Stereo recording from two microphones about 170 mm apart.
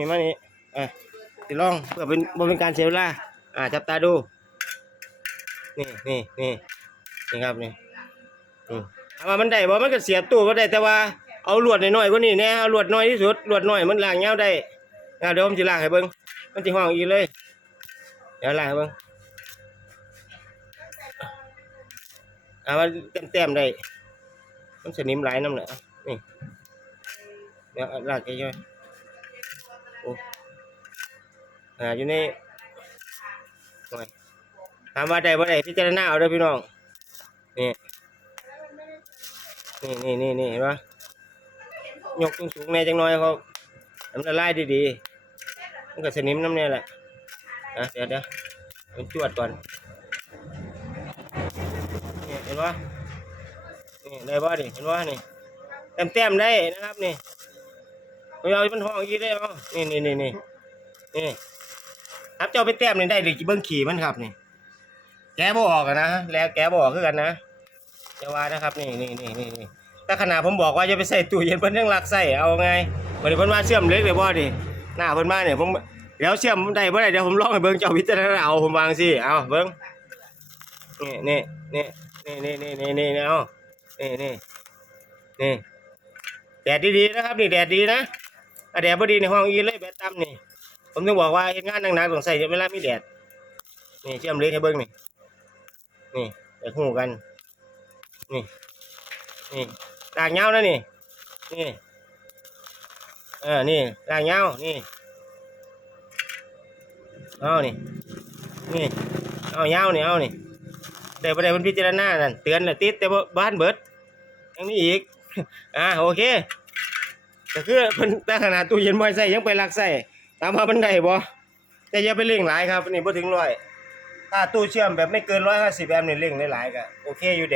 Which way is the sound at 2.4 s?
20° left (ahead or behind).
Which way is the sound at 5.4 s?
Centre (ahead or behind).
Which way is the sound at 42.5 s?
Centre (ahead or behind).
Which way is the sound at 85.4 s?
Centre (ahead or behind).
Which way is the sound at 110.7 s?
15° right (ahead or behind).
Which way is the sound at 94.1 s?
Centre (ahead or behind).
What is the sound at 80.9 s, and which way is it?
Speech, centre (ahead or behind).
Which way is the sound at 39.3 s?
20° right (ahead or behind).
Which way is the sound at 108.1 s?
15° right (ahead or behind).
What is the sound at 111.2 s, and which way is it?
Speech, centre (ahead or behind).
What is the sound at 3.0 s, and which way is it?
Speech, centre (ahead or behind).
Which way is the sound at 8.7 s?
Centre (ahead or behind).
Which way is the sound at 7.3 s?
Centre (ahead or behind).